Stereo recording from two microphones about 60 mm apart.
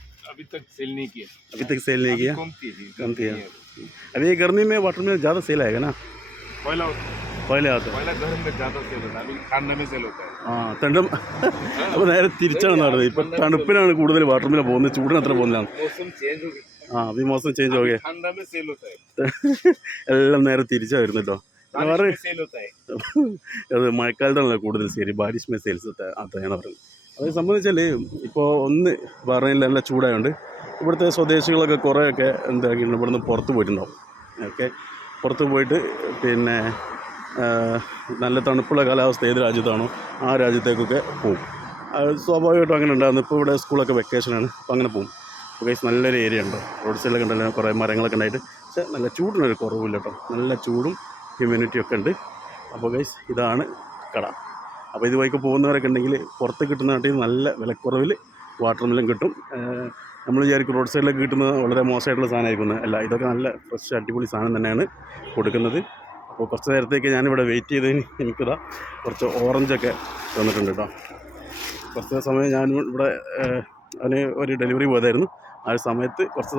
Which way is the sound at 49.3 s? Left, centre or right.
Right.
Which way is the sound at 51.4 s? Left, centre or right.
Right.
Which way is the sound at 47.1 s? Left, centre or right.
Right.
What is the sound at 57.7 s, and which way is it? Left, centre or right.
Speech, right.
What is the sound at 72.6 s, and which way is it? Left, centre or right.
Speech, centre.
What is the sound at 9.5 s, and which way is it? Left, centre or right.
A man's voice, right.